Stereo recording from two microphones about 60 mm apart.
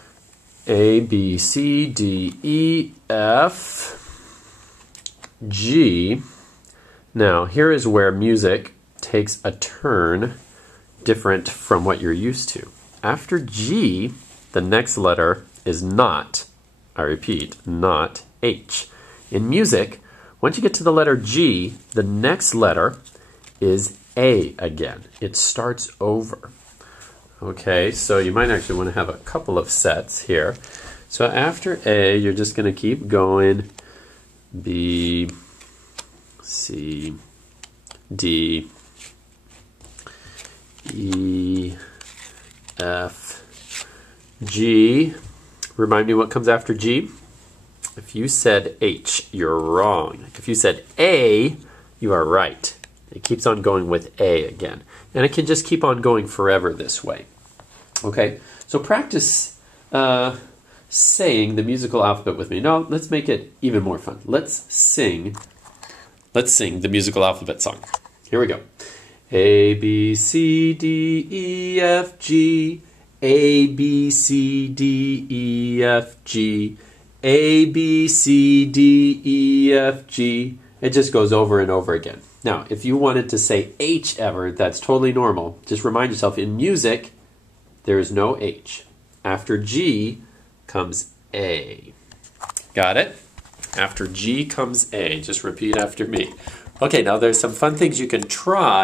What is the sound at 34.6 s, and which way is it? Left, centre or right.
Speech, left.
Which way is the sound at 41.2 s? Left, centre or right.
Left.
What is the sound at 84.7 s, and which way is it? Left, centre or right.
Speech, left.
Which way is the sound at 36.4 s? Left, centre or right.
Left.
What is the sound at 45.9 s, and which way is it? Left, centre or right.
Speech, centre.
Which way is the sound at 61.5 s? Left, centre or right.
Left.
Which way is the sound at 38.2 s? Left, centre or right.
Left.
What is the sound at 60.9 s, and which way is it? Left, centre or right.
Speech, left.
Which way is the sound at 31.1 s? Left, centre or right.
Left.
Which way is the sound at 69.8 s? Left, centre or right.
Left.